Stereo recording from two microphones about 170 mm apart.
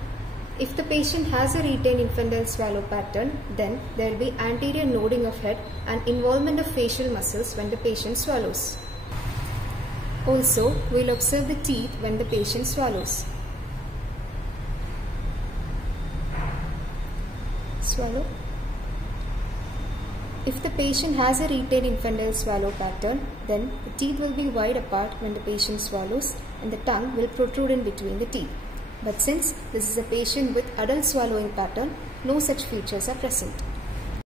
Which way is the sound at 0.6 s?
35° right (ahead or behind).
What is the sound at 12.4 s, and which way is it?
A woman's voice, 35° right (ahead or behind).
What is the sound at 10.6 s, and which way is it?
A woman's voice, 30° right (ahead or behind).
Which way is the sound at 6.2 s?
40° right (ahead or behind).